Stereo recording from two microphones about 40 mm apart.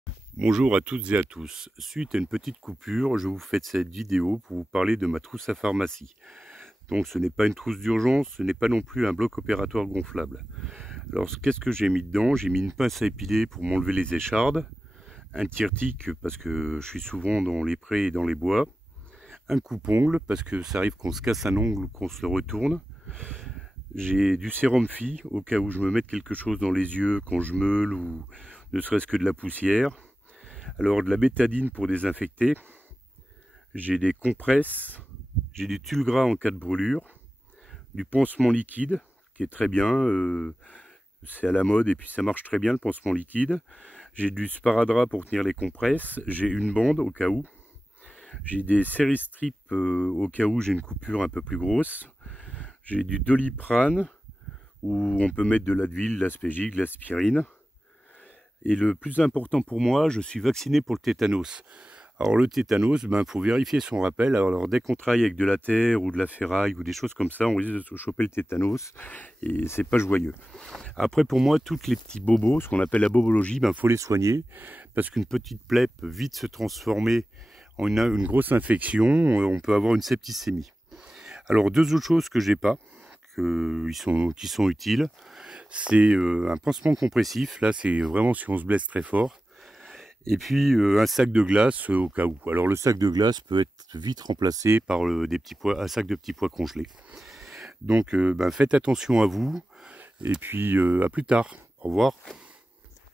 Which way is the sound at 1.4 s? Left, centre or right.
Centre.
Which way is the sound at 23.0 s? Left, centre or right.
Centre.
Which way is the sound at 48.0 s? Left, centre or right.
Left.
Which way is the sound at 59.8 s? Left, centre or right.
Centre.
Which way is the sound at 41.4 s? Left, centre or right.
Centre.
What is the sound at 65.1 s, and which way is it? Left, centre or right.
Speech, centre.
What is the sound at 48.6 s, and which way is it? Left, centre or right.
Speech, left.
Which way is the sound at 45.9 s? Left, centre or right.
Left.